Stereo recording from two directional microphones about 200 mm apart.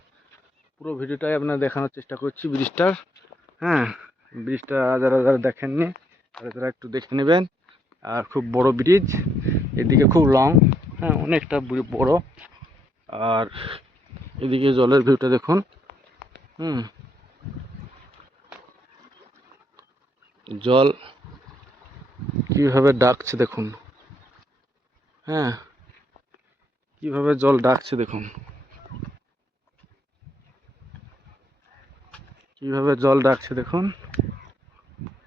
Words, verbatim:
পুরো ভিডিওটাই আপনার দেখানোর চেষ্টা করছি ব্রিজটার। হ্যাঁ, ব্রিজটা যারা যারা দেখেননি তারা তারা একটু দেখে নেবেন। আর খুব বড় ব্রিজ, এদিকে খুব লং, হ্যাঁ অনেকটা বড়। আর এদিকে জলের ভিউটা দেখুন। হুম জল কিভাবে ডাকছে দেখুন। হ্যাঁ কিভাবে জল ডাকছে দেখুন, কিভাবে জল ডাকছে দেখুন।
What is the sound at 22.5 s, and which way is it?
Speech, 15° right (ahead or behind).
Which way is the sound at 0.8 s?
5° left (ahead or behind).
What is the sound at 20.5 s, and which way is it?
Speech, 25° right (ahead or behind).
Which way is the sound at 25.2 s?
15° right (ahead or behind).